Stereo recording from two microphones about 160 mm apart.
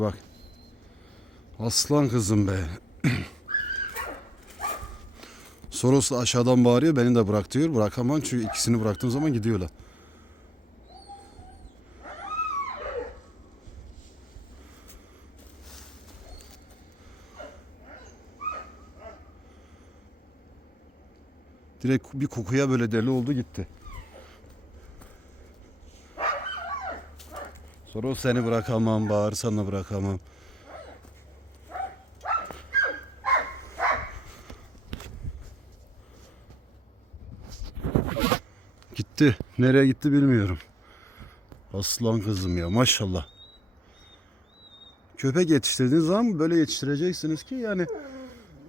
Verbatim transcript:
Bak. Aslan kızım be. Soros da aşağıdan bağırıyor. Beni de bırak diyor. Bırakamam çünkü ikisini bıraktığım zaman gidiyorlar. Direkt bir kokuya böyle deli oldu gitti. Soros seni bırakamam. Bağırsan da bırakamam. Gitti. Nereye gitti bilmiyorum. Aslan kızım ya maşallah. Köpek yetiştirdiğiniz zaman böyle yetiştireceksiniz ki yani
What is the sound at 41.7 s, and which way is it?
Speech, 10° left (ahead or behind).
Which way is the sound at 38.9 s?
Centre (ahead or behind).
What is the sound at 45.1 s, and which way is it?
Speech, 20° left (ahead or behind).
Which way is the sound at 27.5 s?
10° left (ahead or behind).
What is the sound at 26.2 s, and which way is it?
Dog, 35° left (ahead or behind).